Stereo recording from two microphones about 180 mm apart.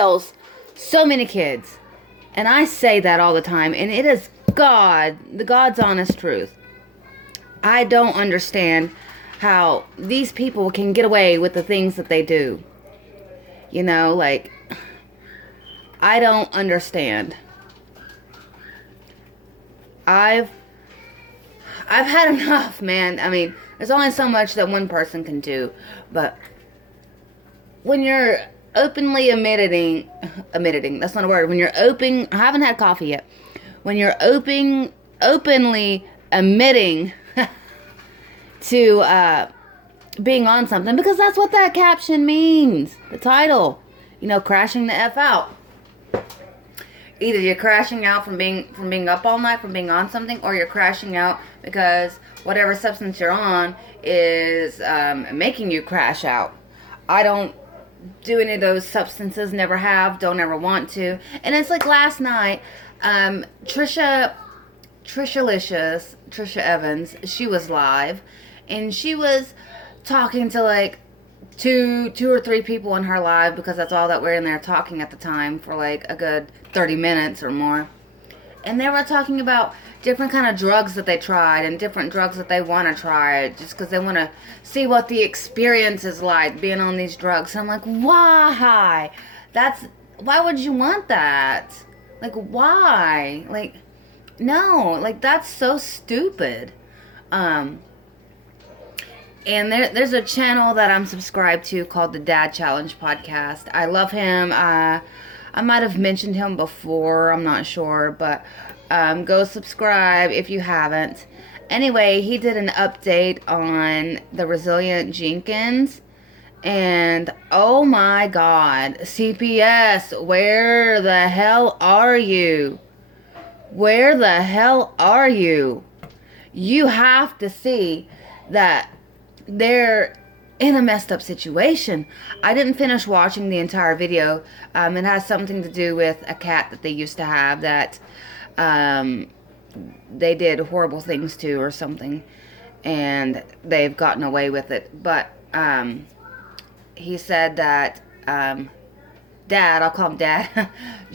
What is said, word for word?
kills so many kids. And I say that all the time, and it is God, the God's honest truth. I don't understand how these people can get away with the things that they do. You know, like, I don't understand. I've, I've had enough, man. I mean, there's only so much that one person can do, but when you're openly admitting, admitting, that's not a word, when you're open, I haven't had coffee yet, when you're open, openly admitting to uh, being on something, because that's what that caption means, the title, you know, crashing the F out. Either you're crashing out from being from being up all night, from being on something, or you're crashing out because whatever substance you're on is um, making you crash out. I don't do any of those substances, never have, don't ever want to. And it's like last night, um, Trisha, Trishalicious, Trisha Evans, she was live, and she was talking to like two, two or three people in her live, because that's all that we're in there talking at the time for like a good thirty minutes or more. And they were talking about different kind of drugs that they tried and different drugs that they want to try just because they want to see what the experience is like being on these drugs. And I'm like, why? That's, why would you want that? Like, why? Like, no, like, that's so stupid. Um, and there, there's a channel that I'm subscribed to called the Dad Challenge Podcast. I love him. Uh, I might have mentioned him before, I'm not sure, but um, go subscribe if you haven't. Anyway, he did an update on the Resilient Jenkins, and oh my God, C P S, where the hell are you? Where the hell are you? You have to see that they're in a messed up situation. I didn't finish watching the entire video. Um, it has something to do with a cat that they used to have that um, they did horrible things to or something, and they've gotten away with it. But um, he said that um, Dad, I'll call him Dad,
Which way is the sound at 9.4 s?
40° right (ahead or behind).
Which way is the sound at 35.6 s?
75° right (ahead or behind).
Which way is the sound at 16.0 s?
40° right (ahead or behind).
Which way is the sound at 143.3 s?
45° right (ahead or behind).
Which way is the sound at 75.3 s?
70° right (ahead or behind).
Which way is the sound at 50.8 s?
50° right (ahead or behind).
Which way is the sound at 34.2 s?
40° right (ahead or behind).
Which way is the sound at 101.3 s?
60° right (ahead or behind).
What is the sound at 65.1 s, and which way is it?
A woman's voice, 50° right (ahead or behind).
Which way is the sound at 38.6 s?
35° right (ahead or behind).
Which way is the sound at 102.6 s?
50° right (ahead or behind).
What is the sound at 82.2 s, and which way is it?
A woman's voice, 50° right (ahead or behind).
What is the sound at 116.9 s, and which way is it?
Speech, 45° right (ahead or behind).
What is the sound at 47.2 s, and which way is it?
Speech, 50° right (ahead or behind).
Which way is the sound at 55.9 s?
35° right (ahead or behind).